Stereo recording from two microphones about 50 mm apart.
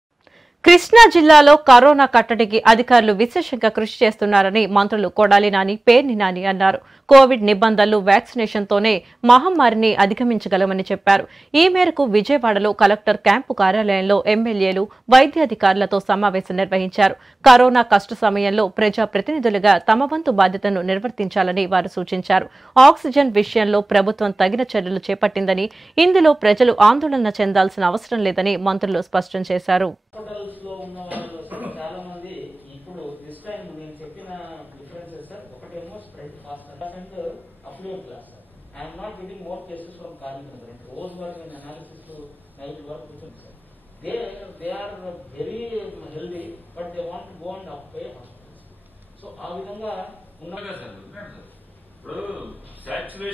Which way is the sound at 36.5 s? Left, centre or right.
Left.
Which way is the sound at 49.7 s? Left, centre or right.
Left.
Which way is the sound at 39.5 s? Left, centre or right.
Left.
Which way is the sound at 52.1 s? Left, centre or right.
Right.